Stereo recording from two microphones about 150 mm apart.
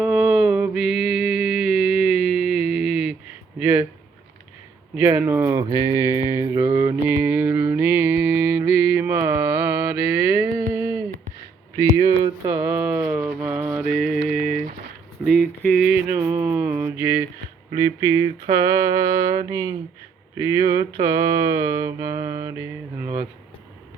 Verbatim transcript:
যেন হেরো নীল নীলিমারে প্রিয়তমারে লিখিনু যে লিপিখানি প্রিয়তমারে। ধন্যবাদ।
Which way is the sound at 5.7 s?
25° right (ahead or behind).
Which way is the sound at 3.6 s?
10° right (ahead or behind).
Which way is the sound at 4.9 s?
10° right (ahead or behind).